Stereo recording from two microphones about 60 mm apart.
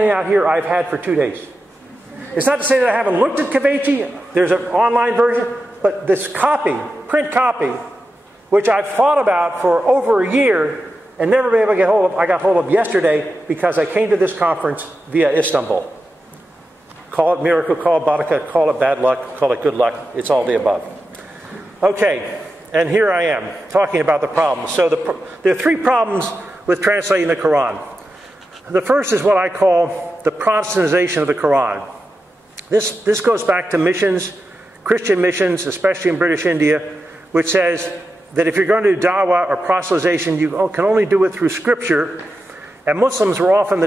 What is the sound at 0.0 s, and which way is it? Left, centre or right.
A man's voice, right.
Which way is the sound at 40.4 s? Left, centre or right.
Right.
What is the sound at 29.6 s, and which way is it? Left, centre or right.
A man's voice, right.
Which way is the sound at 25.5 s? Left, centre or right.
Centre.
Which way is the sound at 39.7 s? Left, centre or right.
Right.